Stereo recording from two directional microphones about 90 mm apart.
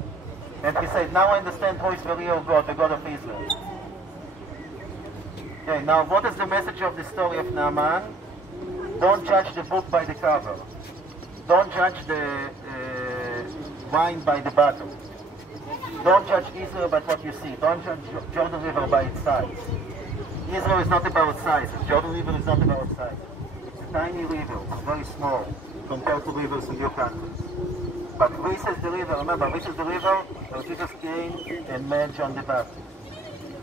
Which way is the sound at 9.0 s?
15° right (ahead or behind).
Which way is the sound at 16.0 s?
10° right (ahead or behind).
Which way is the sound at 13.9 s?
15° right (ahead or behind).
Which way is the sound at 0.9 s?
15° right (ahead or behind).